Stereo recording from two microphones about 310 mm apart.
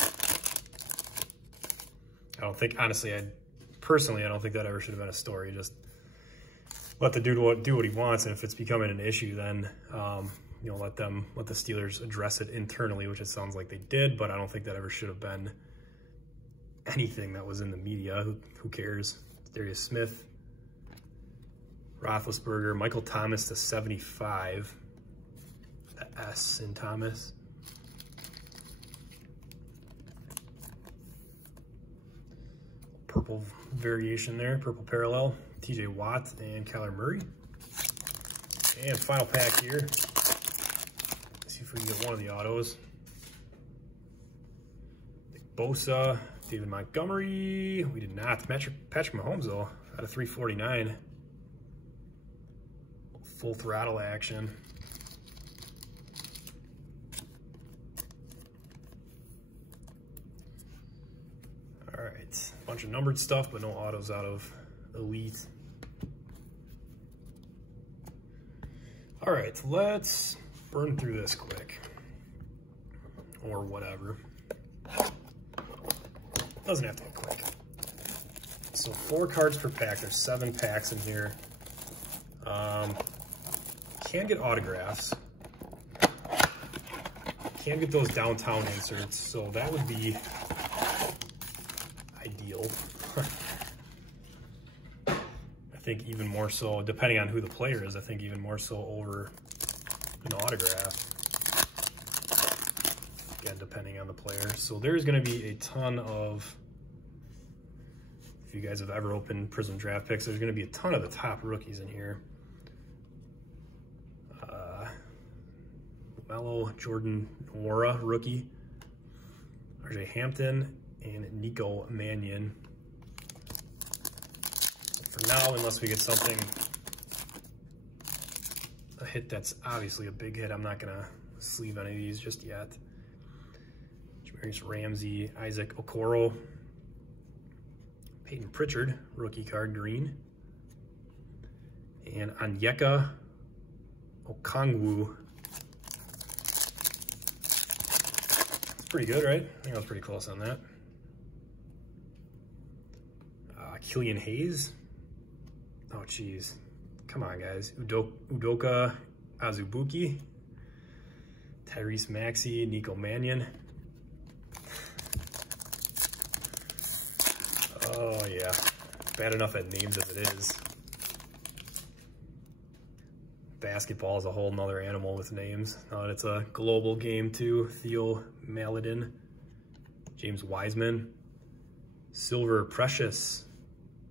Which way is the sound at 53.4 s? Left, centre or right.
Centre.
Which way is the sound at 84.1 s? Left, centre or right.
Centre.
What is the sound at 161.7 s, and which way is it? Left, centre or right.
Speech, centre.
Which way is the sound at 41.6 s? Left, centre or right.
Centre.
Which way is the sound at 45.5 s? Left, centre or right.
Centre.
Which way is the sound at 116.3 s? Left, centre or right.
Centre.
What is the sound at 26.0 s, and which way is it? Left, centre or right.
Speech, centre.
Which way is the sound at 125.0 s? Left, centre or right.
Centre.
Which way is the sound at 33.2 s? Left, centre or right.
Centre.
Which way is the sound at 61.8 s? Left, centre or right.
Centre.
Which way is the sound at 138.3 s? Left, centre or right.
Centre.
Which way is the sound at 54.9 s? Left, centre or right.
Right.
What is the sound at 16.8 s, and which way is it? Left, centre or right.
Speech, centre.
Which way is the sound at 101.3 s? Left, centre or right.
Centre.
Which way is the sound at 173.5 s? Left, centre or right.
Centre.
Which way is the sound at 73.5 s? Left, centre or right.
Centre.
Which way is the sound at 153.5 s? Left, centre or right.
Centre.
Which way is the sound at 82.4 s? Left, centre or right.
Centre.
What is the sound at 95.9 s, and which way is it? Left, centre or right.
Speech, centre.